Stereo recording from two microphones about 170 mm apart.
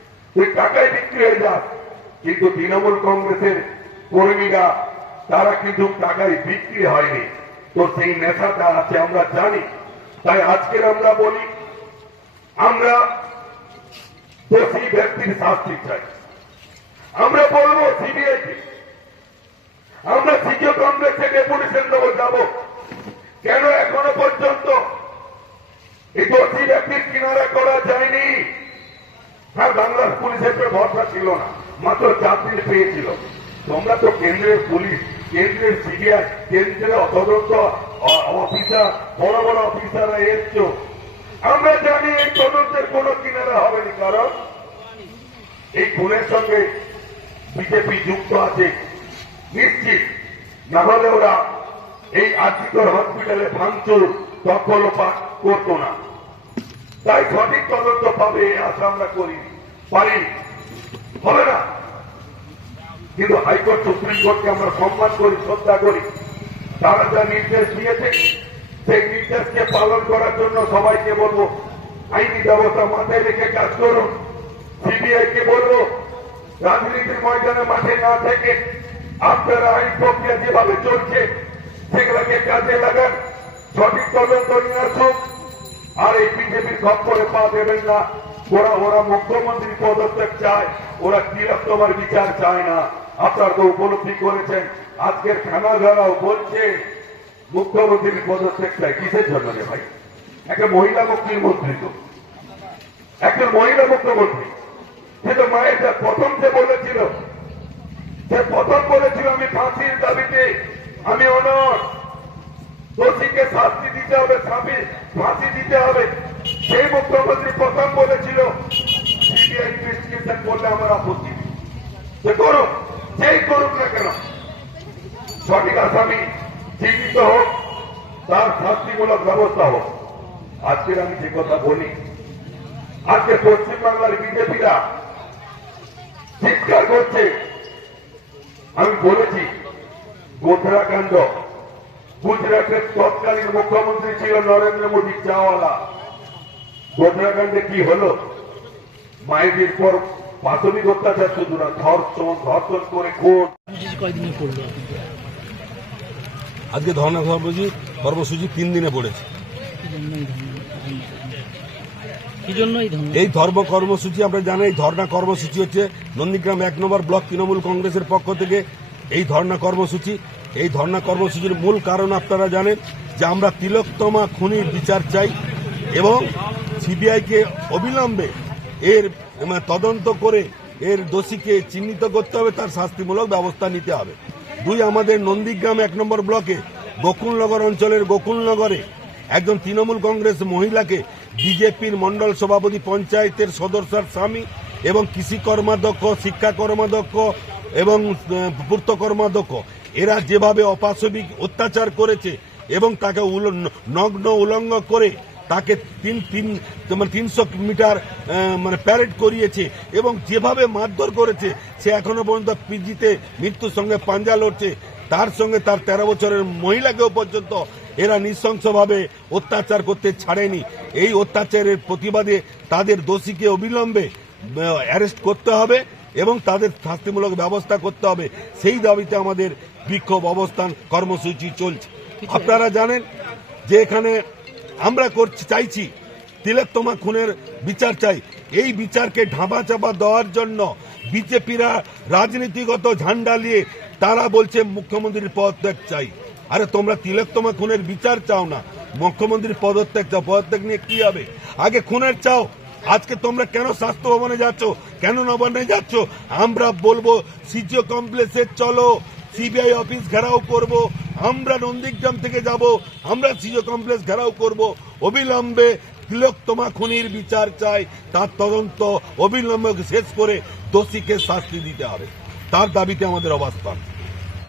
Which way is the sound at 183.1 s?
30° right (ahead or behind).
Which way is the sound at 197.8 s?
25° right (ahead or behind).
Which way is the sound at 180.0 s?
25° right (ahead or behind).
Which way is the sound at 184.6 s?
30° right (ahead or behind).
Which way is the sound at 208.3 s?
30° right (ahead or behind).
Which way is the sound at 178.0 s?
20° right (ahead or behind).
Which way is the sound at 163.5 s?
30° right (ahead or behind).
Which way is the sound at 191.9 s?
25° right (ahead or behind).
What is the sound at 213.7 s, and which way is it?
A man's voice, 20° right (ahead or behind).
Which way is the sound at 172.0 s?
15° right (ahead or behind).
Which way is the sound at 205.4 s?
25° right (ahead or behind).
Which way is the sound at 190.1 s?
25° right (ahead or behind).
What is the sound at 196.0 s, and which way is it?
A man's voice, 20° right (ahead or behind).